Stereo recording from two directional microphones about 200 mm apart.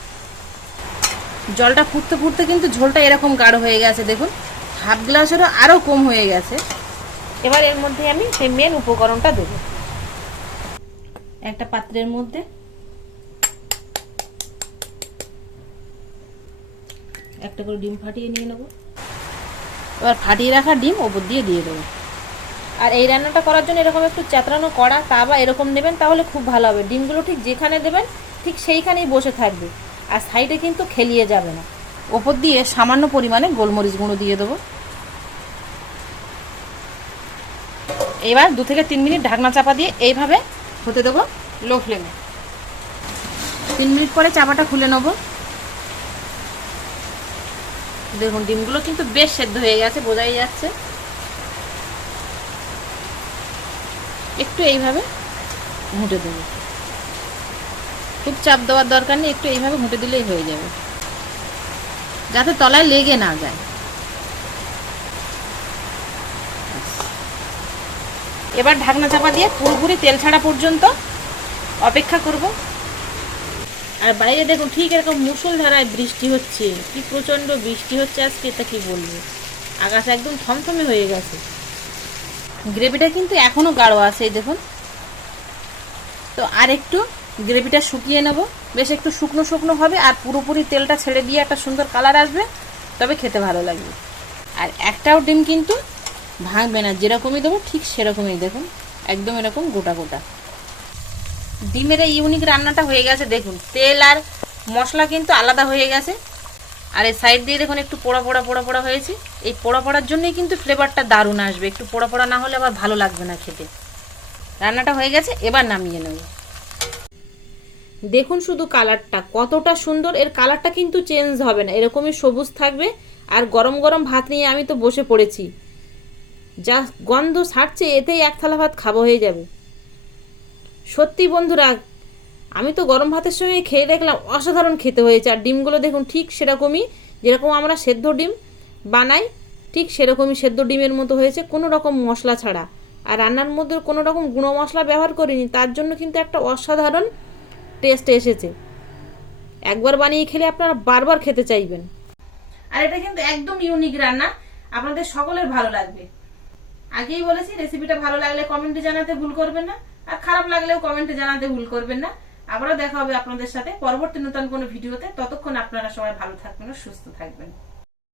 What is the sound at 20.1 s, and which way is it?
A woman's voice, 25° right (ahead or behind).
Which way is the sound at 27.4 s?
25° left (ahead or behind).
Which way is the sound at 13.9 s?
25° right (ahead or behind).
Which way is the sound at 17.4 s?
35° right (ahead or behind).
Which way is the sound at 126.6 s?
20° left (ahead or behind).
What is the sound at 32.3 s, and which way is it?
Speech, 10° right (ahead or behind).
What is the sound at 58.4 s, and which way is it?
Speech, 25° right (ahead or behind).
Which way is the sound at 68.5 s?
5° right (ahead or behind).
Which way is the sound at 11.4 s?
40° right (ahead or behind).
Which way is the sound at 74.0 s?
25° left (ahead or behind).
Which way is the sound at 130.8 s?
20° left (ahead or behind).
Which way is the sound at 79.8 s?
25° left (ahead or behind).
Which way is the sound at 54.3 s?
25° right (ahead or behind).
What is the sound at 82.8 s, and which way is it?
Speech, 10° right (ahead or behind).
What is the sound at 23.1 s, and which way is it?
Speech, 25° left (ahead or behind).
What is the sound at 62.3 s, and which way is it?
Speech, 20° right (ahead or behind).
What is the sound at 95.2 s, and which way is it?
Speech, 20° right (ahead or behind).